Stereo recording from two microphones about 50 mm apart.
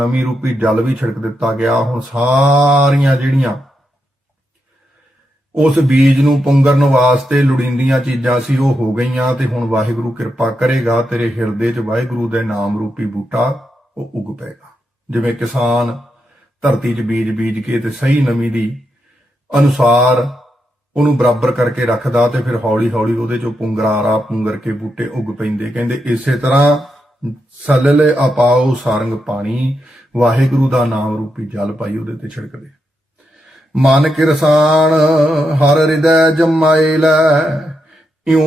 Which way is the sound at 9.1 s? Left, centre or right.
Right.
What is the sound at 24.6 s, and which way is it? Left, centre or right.
Speech, right.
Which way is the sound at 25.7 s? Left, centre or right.
Right.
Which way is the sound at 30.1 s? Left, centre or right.
Right.